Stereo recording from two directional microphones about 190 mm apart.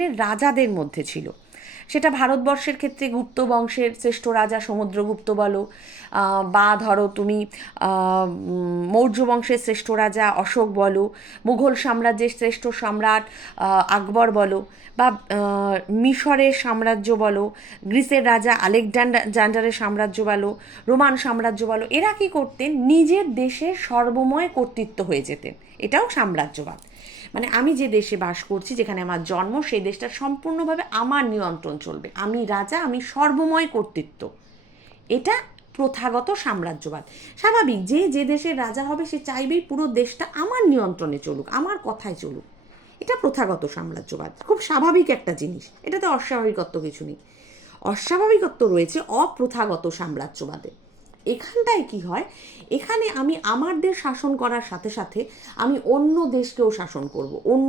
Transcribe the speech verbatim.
রাজাদের মধ্যে ছিল। সেটা ভারতবর্ষের ক্ষেত্রে গুপ্ত বংশের শ্রেষ্ঠ রাজা সমুদ্রগুপ্ত বলো, বা ধরো তুমি মৌর্য বংশের শ্রেষ্ঠ রাজা অশোক বলো, মুঘল সাম্রাজ্যের শ্রেষ্ঠ সম্রাট আকবর বলো, বা মিশরের সাম্রাজ্য বলো, গ্রিসের রাজা আলেকজান্ডারের সাম্রাজ্য বলো, রোমান সাম্রাজ্য বলো, এরা কী করতেন, নিজের দেশের সর্বময় কর্তৃত্ব হয়ে যেতেন। এটাও সাম্রাজ্যবাদ। মানে আমি যে দেশে বাস করছি, যেখানে আমার জন্ম, সেই দেশটা সম্পূর্ণভাবে আমার নিয়ন্ত্রণ চলবে, আমি রাজা, আমি সর্বময় কর্তৃত্ব। এটা প্রথাগত সাম্রাজ্যবাদ। স্বাভাবিক, যে যে দেশের রাজা হবে সে চাইবেই পুরো দেশটা আমার নিয়ন্ত্রণে চলুক, আমার কথায় চলুক। এটা প্রথাগত সাম্রাজ্যবাদ, খুব স্বাভাবিক একটা জিনিস, এটাতে অস্বাভাবিকত্ব কিছু নেই। অস্বাভাবিকত্ব রয়েছে অপ্রথাগত সাম্রাজ্যবাদে। এখানটায় কি হয়, এখানে আমি আমার দেশ শাসন করার সাথে সাথে আমি অন্য দেশকেও শাসন করব, অন্য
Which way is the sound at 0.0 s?
Centre (ahead or behind).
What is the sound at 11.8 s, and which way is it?
Speech, centre (ahead or behind).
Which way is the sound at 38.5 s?
15° right (ahead or behind).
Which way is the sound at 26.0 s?
20° right (ahead or behind).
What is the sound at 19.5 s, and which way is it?
Speech, 5° right (ahead or behind).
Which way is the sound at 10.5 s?
15° right (ahead or behind).